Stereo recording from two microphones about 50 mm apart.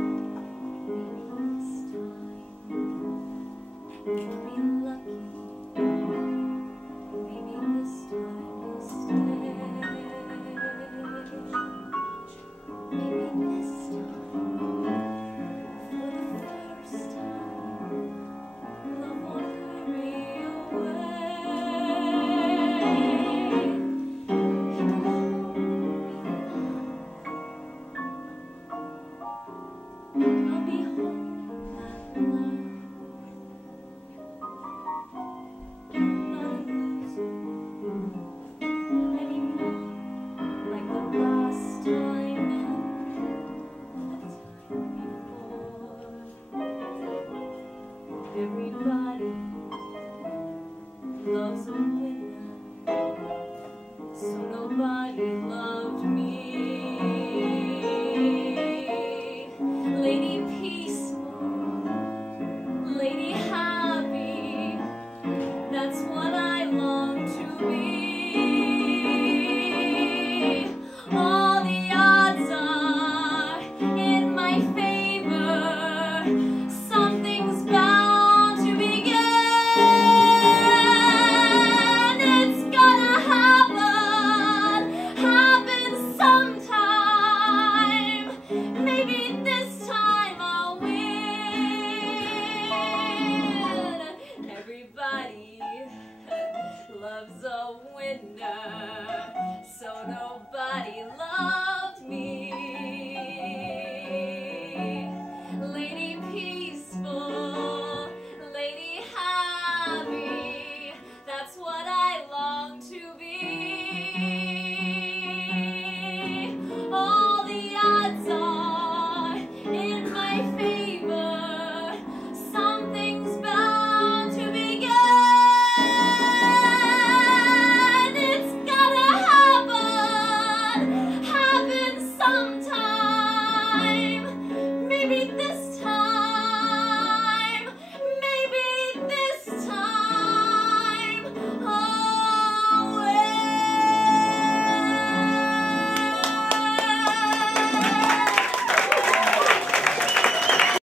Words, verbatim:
Everybody loves a winner, so nobody loved me. Lady peaceful, lady happy, that's what I long to be. All the odds are in my favor, something's bad. Loves a winner, so nobody loved me. Lady peaceful, lady happy, that's what I long to be. All the odds are in my favor, something's bound to begin.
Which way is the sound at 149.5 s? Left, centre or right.
Centre.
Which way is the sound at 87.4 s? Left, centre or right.
Centre.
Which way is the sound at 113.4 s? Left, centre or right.
Centre.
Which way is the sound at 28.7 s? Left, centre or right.
Left.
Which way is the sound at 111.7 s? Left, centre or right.
Centre.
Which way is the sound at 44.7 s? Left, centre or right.
Centre.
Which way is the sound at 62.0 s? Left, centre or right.
Left.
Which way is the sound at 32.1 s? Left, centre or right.
Centre.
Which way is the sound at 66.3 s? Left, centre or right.
Centre.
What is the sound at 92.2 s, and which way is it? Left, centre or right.
Music, left.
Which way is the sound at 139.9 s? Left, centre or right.
Centre.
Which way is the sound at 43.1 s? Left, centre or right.
Centre.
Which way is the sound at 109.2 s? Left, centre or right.
Centre.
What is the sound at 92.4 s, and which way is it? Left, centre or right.
Music, centre.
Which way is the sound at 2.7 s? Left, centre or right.
Centre.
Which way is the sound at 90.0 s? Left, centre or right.
Centre.